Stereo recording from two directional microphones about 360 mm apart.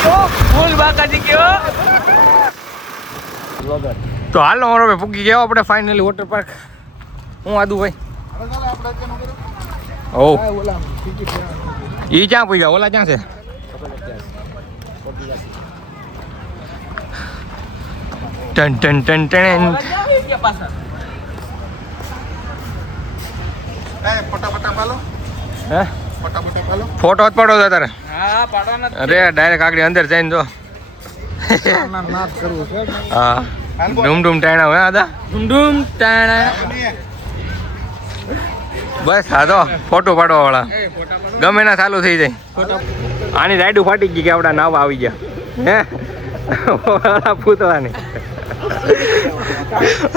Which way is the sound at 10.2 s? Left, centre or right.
Centre.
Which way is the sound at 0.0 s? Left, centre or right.
Centre.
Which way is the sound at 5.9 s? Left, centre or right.
Centre.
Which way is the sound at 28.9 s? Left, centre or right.
Centre.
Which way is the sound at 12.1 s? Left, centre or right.
Centre.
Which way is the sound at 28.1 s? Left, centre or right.
Left.